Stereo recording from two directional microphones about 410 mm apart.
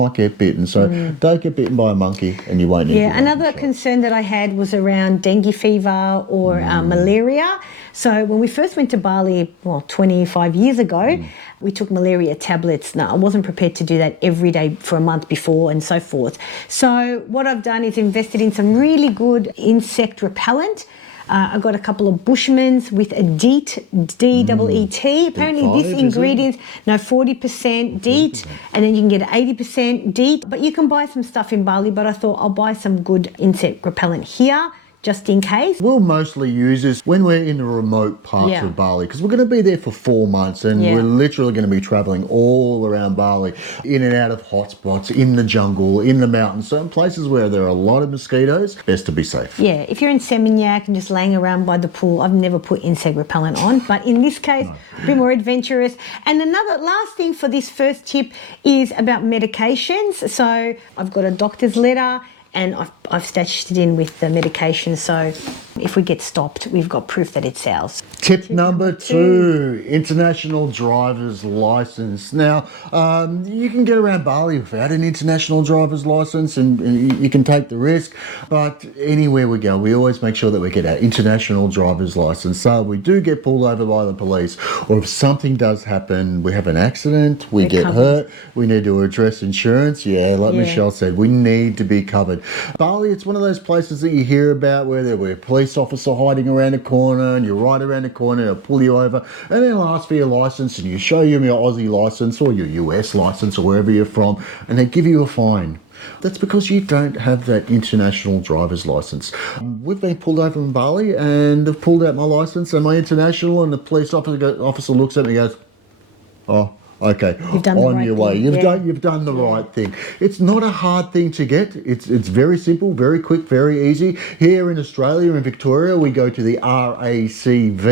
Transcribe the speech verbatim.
get bitten. So mm. don't get bitten by a monkey and you won't need Yeah, another concern that I had was around dengue fever or mm. uh, malaria. So when we first went to Bali, well, twenty-five years ago, mm. we took malaria tablets. Now, I wasn't prepared to do that every day for a month before and so forth. So what I've done is invested in some really good insect repellent. Uh, I got a couple of Bushmans with a DEET, D E E T. Apparently five, this ingredient, no, forty percent DEET, and then you can get eighty percent DEET. But you can buy some stuff in Bali, but I thought I'll buy some good insect repellent here, just in case. We'll mostly use this when we're in the remote parts yeah. of Bali, because we're going to be there for four months and yeah. we're literally going to be traveling all around Bali, in and out of hotspots, in the jungle, in the mountains, certain places where there are a lot of mosquitoes. Best to be safe. Yeah, if you're in Seminyak and just laying around by the pool, I've never put insect repellent on, but in this case, no. a bit more adventurous. And another last thing for this first tip is about medications. So I've got a doctor's letter, and I've, I've stashed it in with the medication, so if we get stopped, we've got proof that it's ours. Tip, Tip number, number two, two, international driver's license. Now, um, you can get around Bali without an international driver's license, and, and you can take the risk, but anywhere we go, we always make sure that we get our international driver's license. So we do get pulled over by the police, or if something does happen, we have an accident, we We're get covered. hurt, we need to address insurance. Yeah, like yeah. Michelle said, we need to be covered. Bali, it's one of those places that you hear about where there were a police officer hiding around a corner, and you're right around the corner, they'll pull you over, and they'll ask for your license, and you show them your Aussie license or your U S license or wherever you're from, and they give you a fine. That's because you don't have that international driver's license. We've been pulled over in Bali, and I've pulled out my license and my international, and the police officer, officer looks at me and goes, oh, okay, you've done on the right your way. Thing. You've yeah. done you've done the yeah. right thing. It's not a hard thing to get. It's it's very simple, very quick, very easy. Here in Australia, in Victoria, we go to the R A C V.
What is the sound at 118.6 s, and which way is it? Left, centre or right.
Speech, right.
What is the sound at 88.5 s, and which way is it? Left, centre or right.
Speech, right.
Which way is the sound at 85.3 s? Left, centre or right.
Right.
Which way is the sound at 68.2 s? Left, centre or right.
Right.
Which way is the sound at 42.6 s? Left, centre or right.
Right.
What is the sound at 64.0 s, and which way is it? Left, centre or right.
Speech, left.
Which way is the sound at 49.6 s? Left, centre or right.
Left.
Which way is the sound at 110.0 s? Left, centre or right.
Centre.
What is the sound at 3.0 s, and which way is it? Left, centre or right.
A woman's voice, left.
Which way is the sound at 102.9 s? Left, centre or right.
Right.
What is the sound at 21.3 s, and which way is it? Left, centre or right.
A woman's voice, left.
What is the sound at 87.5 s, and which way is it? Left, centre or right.
Speech, centre.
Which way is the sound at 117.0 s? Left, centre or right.
Right.